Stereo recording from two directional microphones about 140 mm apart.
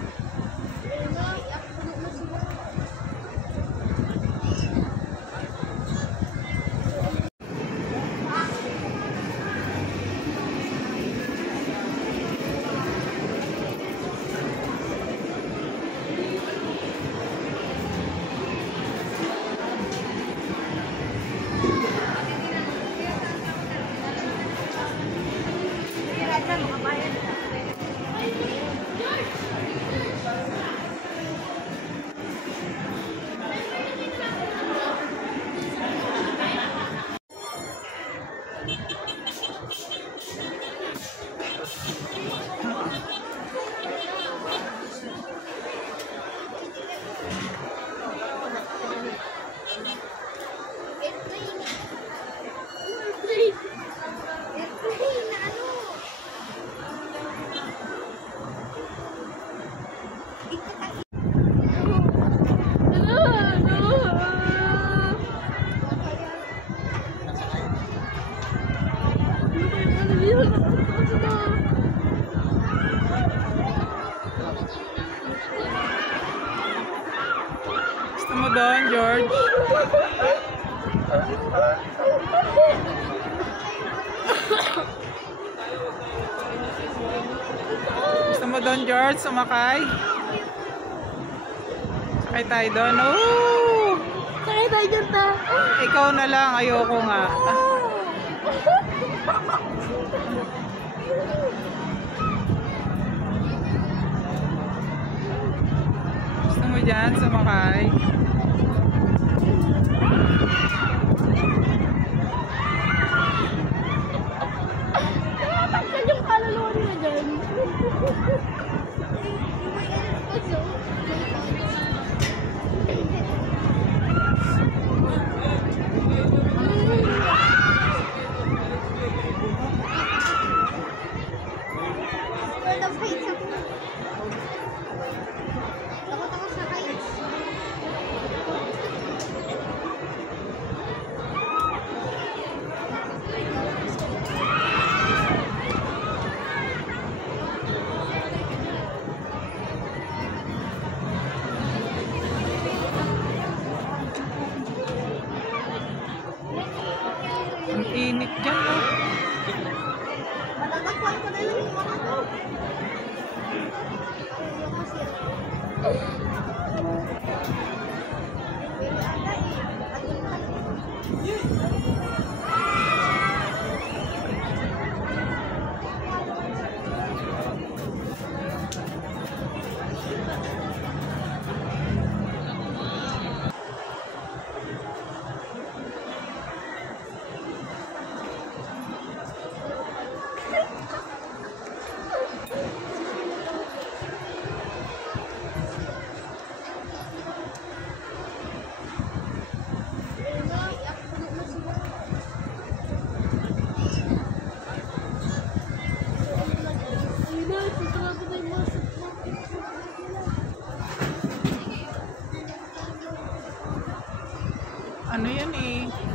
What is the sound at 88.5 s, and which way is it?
Speech, 5° right (ahead or behind).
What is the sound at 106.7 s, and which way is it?
Speech, 5° right (ahead or behind).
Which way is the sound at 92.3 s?
5° right (ahead or behind).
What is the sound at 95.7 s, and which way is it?
Speech, 5° right (ahead or behind).